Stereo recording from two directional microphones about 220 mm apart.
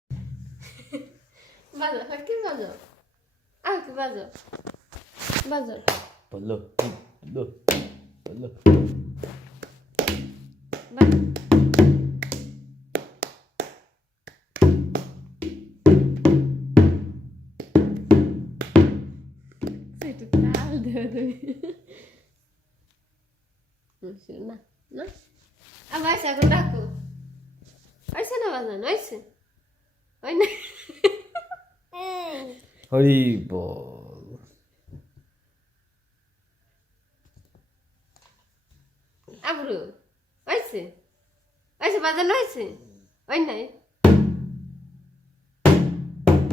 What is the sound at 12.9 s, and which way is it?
Tap, 55° right (ahead or behind).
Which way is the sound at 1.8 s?
20° right (ahead or behind).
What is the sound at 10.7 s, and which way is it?
Music, 40° right (ahead or behind).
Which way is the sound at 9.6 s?
60° right (ahead or behind).